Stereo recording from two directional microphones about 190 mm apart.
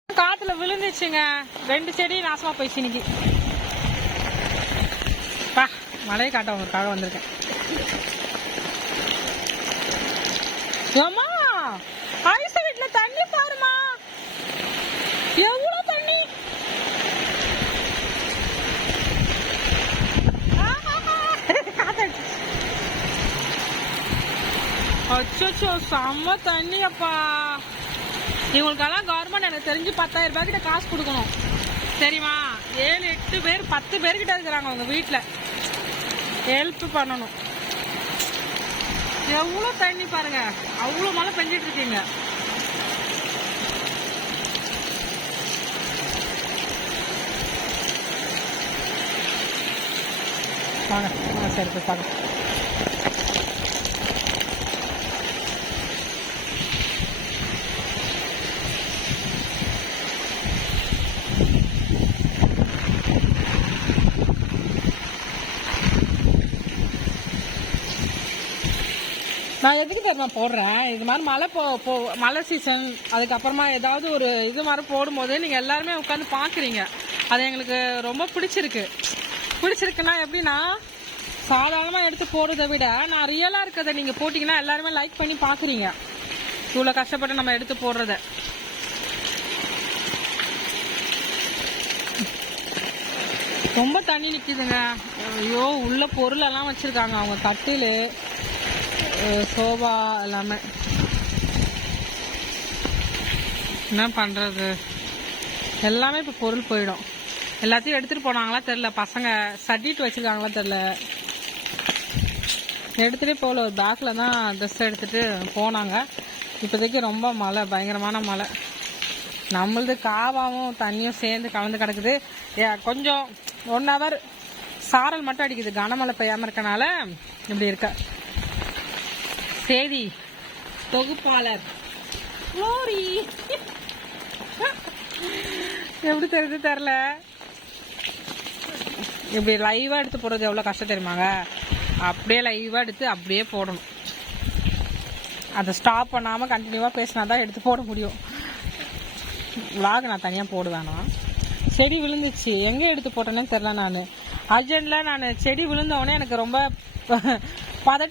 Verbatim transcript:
காத்துல விழுந்துச்சுங்க, ரெண்டு செடி நாசமா போயிடுச்சு இன்னைக்கு. பா மழையை காட்ட உங்களுக்காக வந்திருக்கேன். ஏமா ஐச வீட்டுல தண்ணி பாருமா, எவ்வளவு தண்ணி. அச்சோ செம்ம தண்ணி அப்பா. இவங்களுக்கெல்லாம் கவர்மெண்ட் எனக்கு தெரிஞ்சு பத்தாயிரம் ரூபாய் கிட்ட காசு கொடுக்கணும் தெரியுமா. ஏழு எட்டு பேர் பத்து பேர்கிட்ட இருக்கிறாங்க அவங்க வீட்டுல, ஹெல்ப் பண்ணணும். எவ்வளவு தண்ணி பாருங்க, அவ்வளவு மழை பெஞ்சிட்டு இருக்கீங்க. வாங்க சரி போய் பாருங்க. நான் எதுக்கு தெரியுமா போடுறேன், இது மாதிரி மழை போ போ மழை சீசன் அதுக்கப்புறமா ஏதாவது ஒரு இது மாதிரி போடும்போது நீங்கள் எல்லாருமே உட்காந்து பார்க்குறீங்க. அது எங்களுக்கு ரொம்ப பிடிச்சிருக்கு. பிடிச்சிருக்குன்னா எப்படின்னா, சாதாரணமாக எடுத்து போடுறதை விட நான் ரியலாக இருக்கிறத நீங்கள் போட்டிங்கன்னா எல்லாருமே லைக் பண்ணி பார்க்குறீங்க. இவ்வளோ கஷ்டப்பட்டு நம்ம எடுத்து போடுறத. ரொம்ப தண்ணி நிற்கிதுங்க. ஐயோ உள்ள பொருளெல்லாம் வச்சுருக்காங்க அவங்க, கட்டில் சோபா எல்லாமே. என்ன பண்றது, எல்லாமே இப்போ பொருள் போயிடும். எல்லாத்தையும் எடுத்துட்டு போனாங்களா தெரியல, பசங்க சட்டிட்டு வச்சிருக்காங்களா தெரியல, எடுத்துகிட்டே போகல. ஒரு பேக்கில் தான் ட்ரெஸ் எடுத்துகிட்டு போனாங்க. இப்போதைக்கு ரொம்ப மழை, பயங்கரமான மழை. நம்மளது காவாவும் தண்ணியும் சேர்ந்து கலந்து கிடக்குது. கொஞ்சம் ஒன் ஹவர் சாரல் மட்டும் அடிக்குது, கனமழை பெய்யாமல் இருக்கனால இப்படி இருக்க. செய்தி தொகுப்பாளர் ரோரி எப்படி தெரியுது தெரியல. இப்படி லைவா எடுத்து போடுறது எவ்வளவு கஷ்டம் தெரியுமாங்க. அப்படியே லைவா எடுத்து அப்படியே போடணும். அதை ஸ்டாப் பண்ணாம கண்டினியூவா பேசினாதான் எடுத்து போட முடியும். விளாக் நான் தனியா போடுவேனா. செடி விழுந்துச்சு, எங்க எடுத்து போட்டேன்னு தெரியல. நான் அர்ஜென்ட்ல நான் செடி விழுந்தோடனே எனக்கு ரொம்ப பத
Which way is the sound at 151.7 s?
30° left (ahead or behind).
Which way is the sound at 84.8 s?
25° left (ahead or behind).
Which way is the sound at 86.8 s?
10° left (ahead or behind).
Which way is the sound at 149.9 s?
20° left (ahead or behind).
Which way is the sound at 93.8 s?
40° left (ahead or behind).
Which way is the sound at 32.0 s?
Centre (ahead or behind).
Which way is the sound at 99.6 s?
30° left (ahead or behind).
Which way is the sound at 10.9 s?
25° left (ahead or behind).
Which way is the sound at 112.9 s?
35° left (ahead or behind).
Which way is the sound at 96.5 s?
25° left (ahead or behind).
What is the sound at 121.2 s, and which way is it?
A woman's voice, centre (ahead or behind).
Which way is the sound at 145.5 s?
10° left (ahead or behind).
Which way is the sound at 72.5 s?
25° left (ahead or behind).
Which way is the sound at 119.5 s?
15° left (ahead or behind).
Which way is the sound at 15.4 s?
20° left (ahead or behind).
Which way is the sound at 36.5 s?
10° right (ahead or behind).